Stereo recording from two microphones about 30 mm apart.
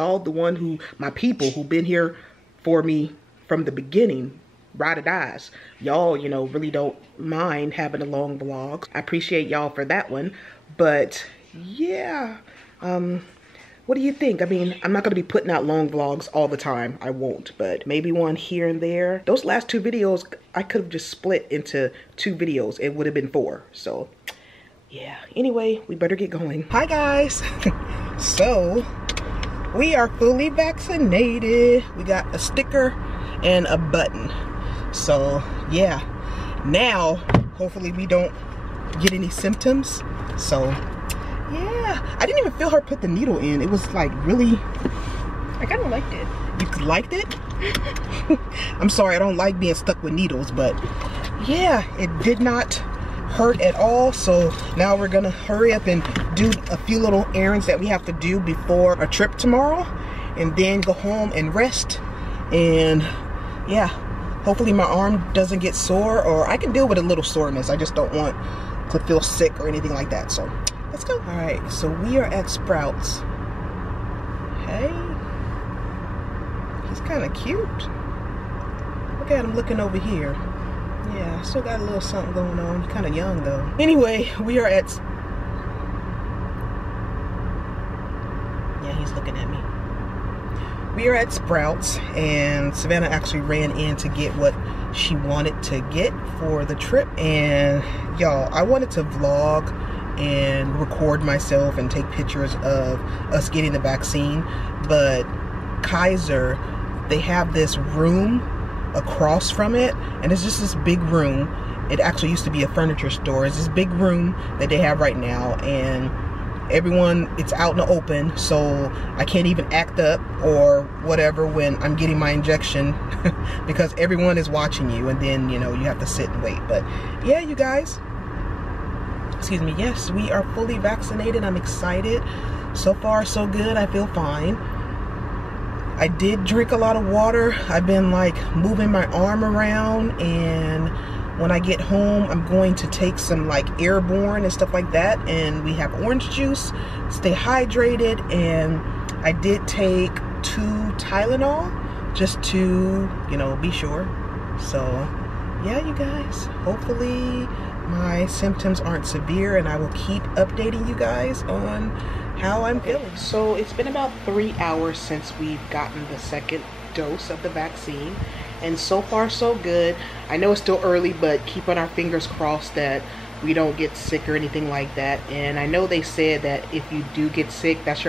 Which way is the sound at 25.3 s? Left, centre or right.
Centre.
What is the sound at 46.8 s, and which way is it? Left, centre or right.
Speech, centre.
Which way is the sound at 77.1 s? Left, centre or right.
Centre.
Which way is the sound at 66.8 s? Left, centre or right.
Centre.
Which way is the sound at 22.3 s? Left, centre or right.
Centre.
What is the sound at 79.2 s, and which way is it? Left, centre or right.
Speech, centre.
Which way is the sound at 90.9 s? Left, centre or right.
Centre.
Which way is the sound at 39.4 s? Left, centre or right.
Centre.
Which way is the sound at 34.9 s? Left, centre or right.
Centre.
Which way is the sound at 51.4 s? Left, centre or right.
Centre.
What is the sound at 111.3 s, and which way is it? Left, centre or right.
Speech, centre.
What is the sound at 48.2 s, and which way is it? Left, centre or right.
Speech, right.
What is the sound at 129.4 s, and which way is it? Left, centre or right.
Speech, centre.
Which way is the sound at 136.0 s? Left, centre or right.
Centre.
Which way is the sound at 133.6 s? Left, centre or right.
Centre.